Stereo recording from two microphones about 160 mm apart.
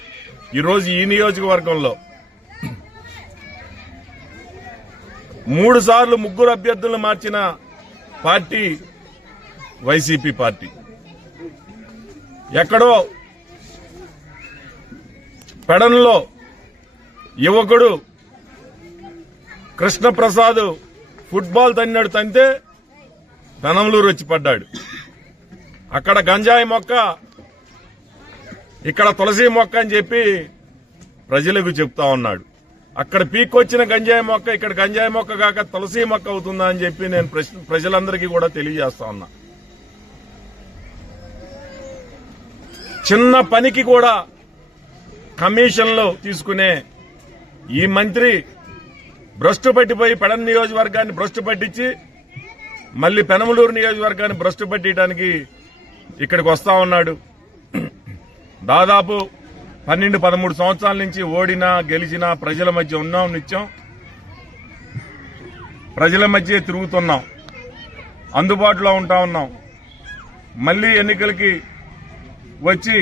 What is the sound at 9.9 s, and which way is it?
A man's voice, 10° right (ahead or behind).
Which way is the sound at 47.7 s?
35° right (ahead or behind).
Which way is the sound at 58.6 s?
35° right (ahead or behind).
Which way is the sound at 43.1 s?
Centre (ahead or behind).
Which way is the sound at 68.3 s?
20° right (ahead or behind).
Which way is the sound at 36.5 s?
5° right (ahead or behind).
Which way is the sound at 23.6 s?
10° right (ahead or behind).